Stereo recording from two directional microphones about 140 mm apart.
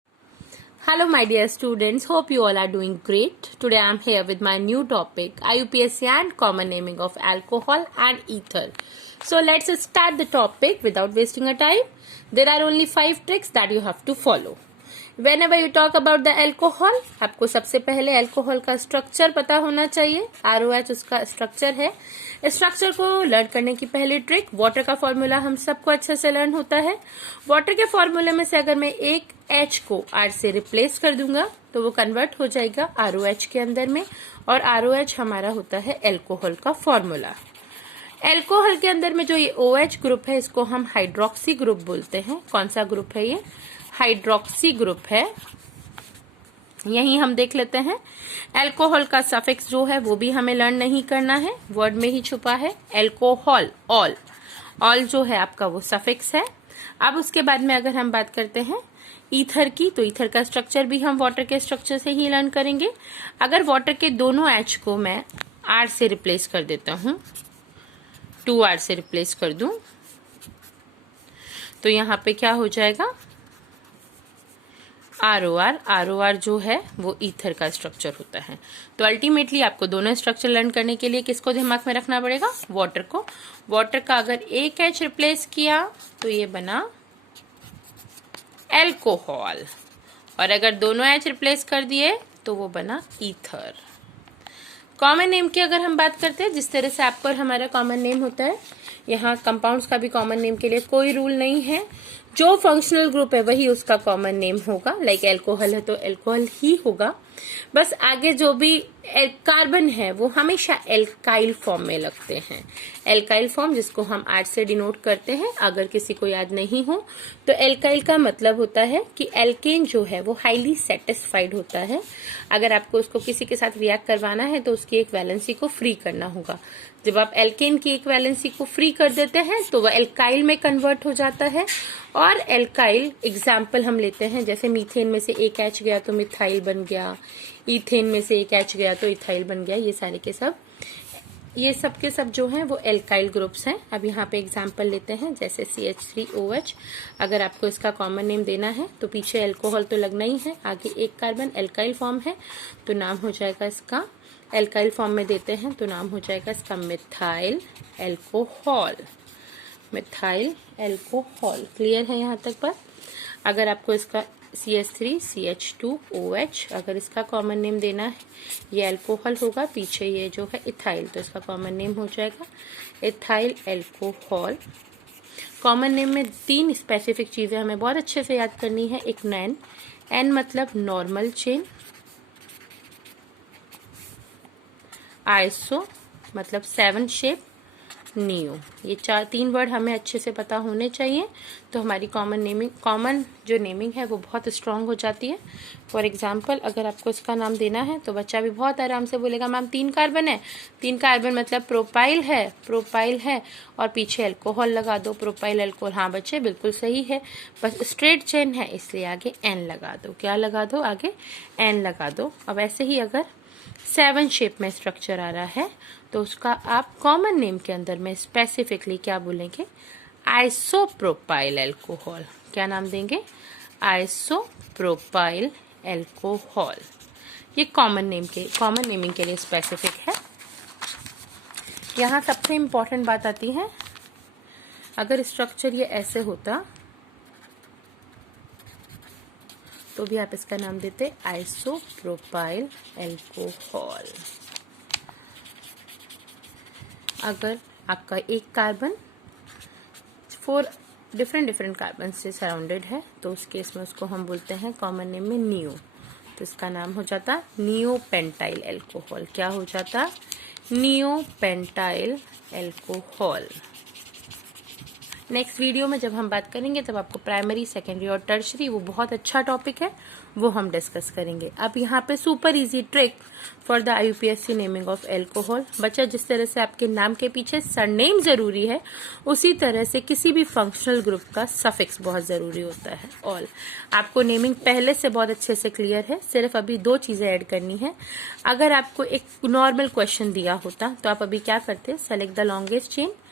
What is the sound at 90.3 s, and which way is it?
A woman's voice, centre (ahead or behind).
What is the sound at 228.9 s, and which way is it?
Speech, 30° right (ahead or behind).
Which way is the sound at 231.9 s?
20° right (ahead or behind).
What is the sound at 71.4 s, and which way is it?
Speech, 5° right (ahead or behind).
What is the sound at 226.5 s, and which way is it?
A woman's voice, 5° right (ahead or behind).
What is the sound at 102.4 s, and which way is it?
A woman's voice, 25° right (ahead or behind).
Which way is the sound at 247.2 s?
20° right (ahead or behind).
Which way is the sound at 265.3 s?
15° right (ahead or behind).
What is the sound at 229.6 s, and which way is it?
A woman's voice, 15° right (ahead or behind).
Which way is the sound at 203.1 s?
Centre (ahead or behind).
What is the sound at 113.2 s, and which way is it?
A woman's voice, 15° right (ahead or behind).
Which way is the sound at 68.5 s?
10° right (ahead or behind).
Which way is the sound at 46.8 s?
15° right (ahead or behind).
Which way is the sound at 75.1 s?
15° right (ahead or behind).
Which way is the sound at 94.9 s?
Centre (ahead or behind).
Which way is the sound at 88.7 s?
5° right (ahead or behind).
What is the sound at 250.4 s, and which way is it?
A woman's voice, 20° right (ahead or behind).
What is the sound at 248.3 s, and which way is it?
A woman's voice, 20° right (ahead or behind).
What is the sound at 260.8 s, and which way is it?
A woman's voice, 10° right (ahead or behind).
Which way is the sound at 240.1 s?
20° right (ahead or behind).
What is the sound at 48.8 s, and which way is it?
A woman's voice, 5° right (ahead or behind).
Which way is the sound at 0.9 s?
20° right (ahead or behind).